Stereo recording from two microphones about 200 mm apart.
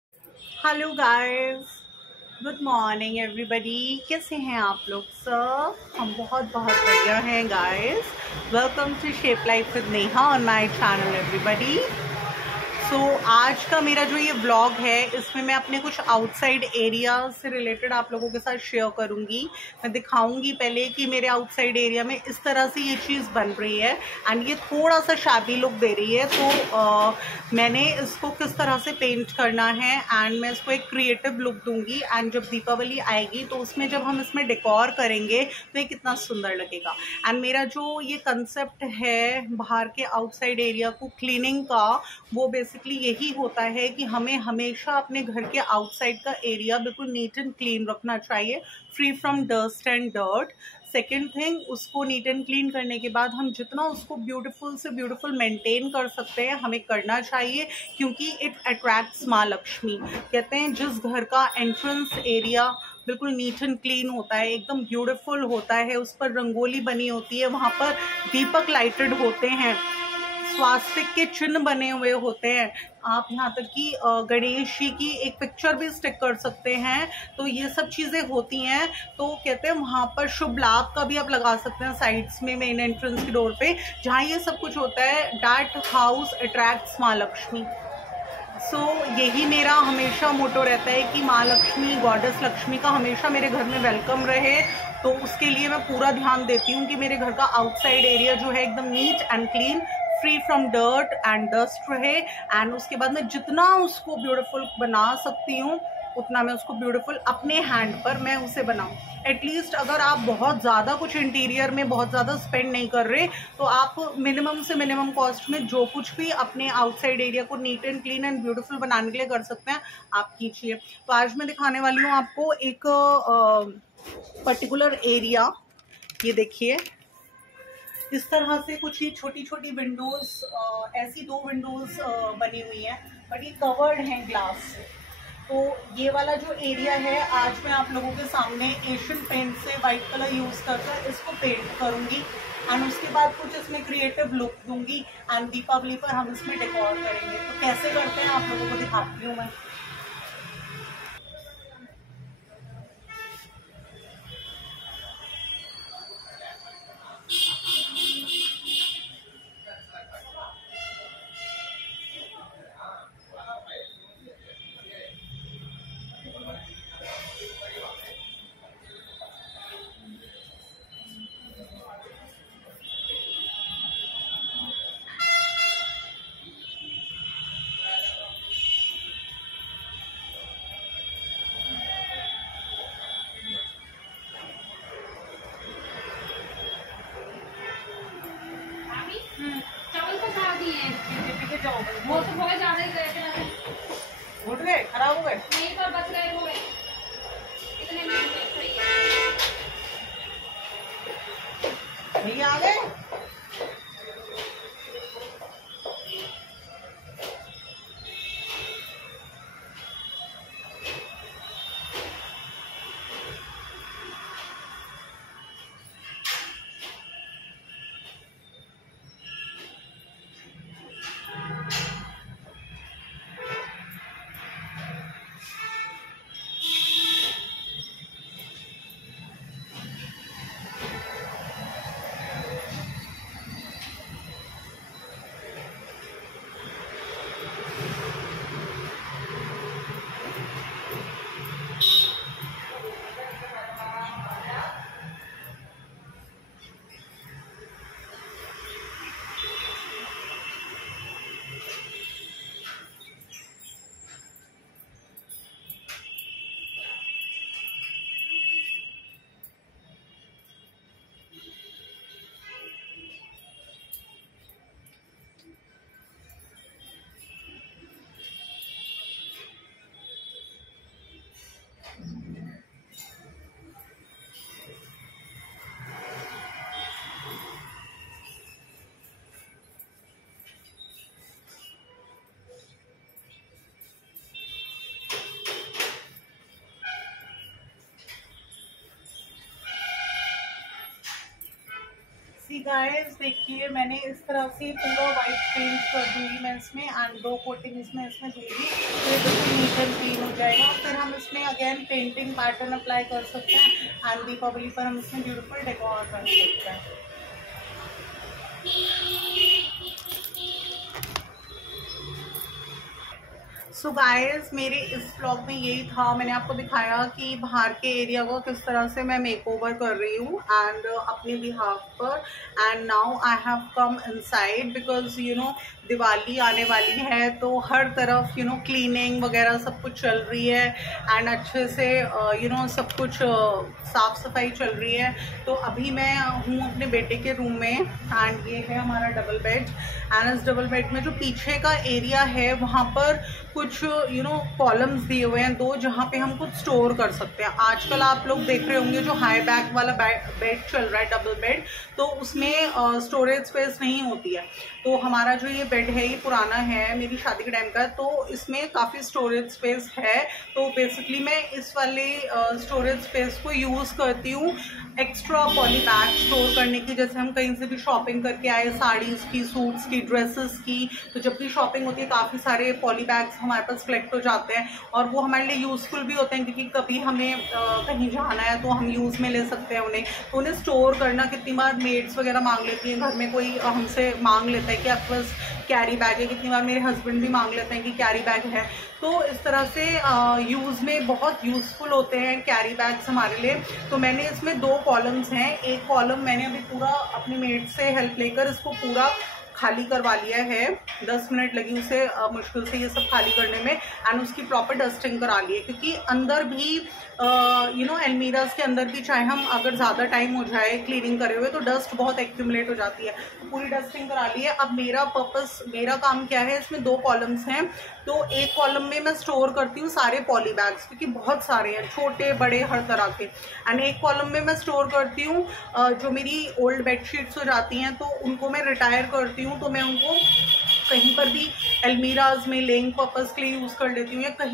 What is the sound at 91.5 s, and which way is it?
A woman's voice, 5° left (ahead or behind).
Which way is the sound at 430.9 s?
5° left (ahead or behind).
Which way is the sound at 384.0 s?
5° left (ahead or behind).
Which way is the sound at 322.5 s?
Centre (ahead or behind).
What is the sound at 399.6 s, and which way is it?
A woman's voice, 10° left (ahead or behind).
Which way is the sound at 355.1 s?
5° left (ahead or behind).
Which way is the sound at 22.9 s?
5° left (ahead or behind).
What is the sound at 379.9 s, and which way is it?
A woman's voice, 5° left (ahead or behind).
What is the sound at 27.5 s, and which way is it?
A woman's voice, 5° left (ahead or behind).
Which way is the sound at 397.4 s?
10° left (ahead or behind).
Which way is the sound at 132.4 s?
20° left (ahead or behind).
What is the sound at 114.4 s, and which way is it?
A man's voice, 5° left (ahead or behind).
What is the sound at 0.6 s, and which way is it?
A woman's voice, 5° left (ahead or behind).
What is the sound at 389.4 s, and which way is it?
A woman's voice, 5° left (ahead or behind).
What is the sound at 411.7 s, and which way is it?
Speech, 5° left (ahead or behind).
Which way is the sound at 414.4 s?
5° left (ahead or behind).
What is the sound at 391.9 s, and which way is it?
A woman's voice, 5° left (ahead or behind).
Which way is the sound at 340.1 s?
10° left (ahead or behind).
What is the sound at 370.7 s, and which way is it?
A woman's voice, 5° left (ahead or behind).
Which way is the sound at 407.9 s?
5° left (ahead or behind).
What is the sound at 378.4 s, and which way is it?
A woman's voice, 5° left (ahead or behind).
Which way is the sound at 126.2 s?
40° left (ahead or behind).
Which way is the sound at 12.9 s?
5° left (ahead or behind).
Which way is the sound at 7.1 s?
5° left (ahead or behind).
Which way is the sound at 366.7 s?
5° left (ahead or behind).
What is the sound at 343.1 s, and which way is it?
A man's voice, 5° left (ahead or behind).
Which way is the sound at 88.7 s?
5° left (ahead or behind).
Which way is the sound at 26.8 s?
5° left (ahead or behind).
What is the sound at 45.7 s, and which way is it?
A woman's voice, 5° left (ahead or behind).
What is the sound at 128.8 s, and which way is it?
A man's voice, 15° left (ahead or behind).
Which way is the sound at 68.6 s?
5° left (ahead or behind).